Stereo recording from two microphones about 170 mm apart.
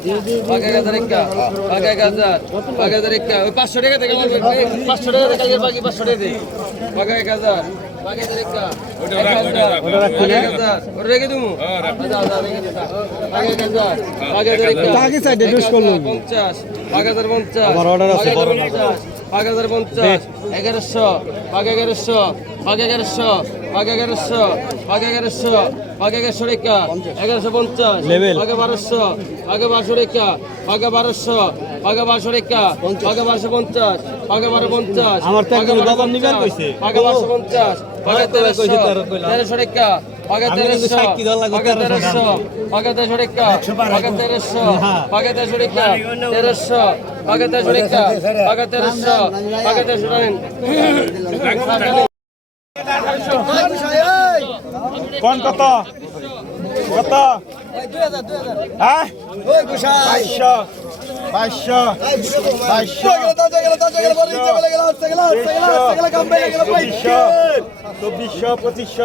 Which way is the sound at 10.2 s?
65° left (ahead or behind).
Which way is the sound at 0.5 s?
65° left (ahead or behind).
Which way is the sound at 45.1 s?
45° left (ahead or behind).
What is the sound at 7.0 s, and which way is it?
Speech, 55° left (ahead or behind).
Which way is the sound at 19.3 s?
55° left (ahead or behind).